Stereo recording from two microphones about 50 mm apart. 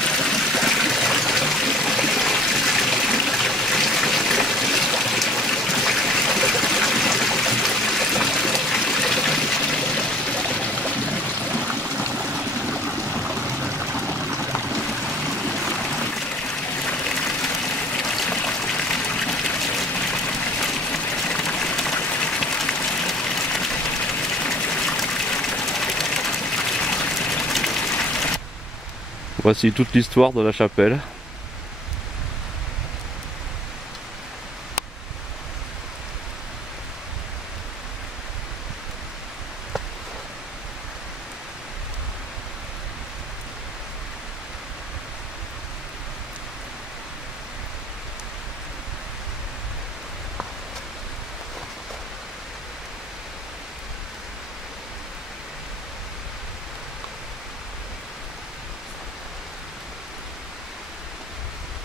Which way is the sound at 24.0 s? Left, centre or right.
Left.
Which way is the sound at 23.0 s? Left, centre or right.
Centre.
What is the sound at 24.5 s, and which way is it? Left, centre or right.
Trickle, left.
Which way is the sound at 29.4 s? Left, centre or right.
Centre.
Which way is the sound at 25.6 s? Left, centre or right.
Centre.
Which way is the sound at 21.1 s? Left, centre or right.
Centre.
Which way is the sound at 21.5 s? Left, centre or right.
Left.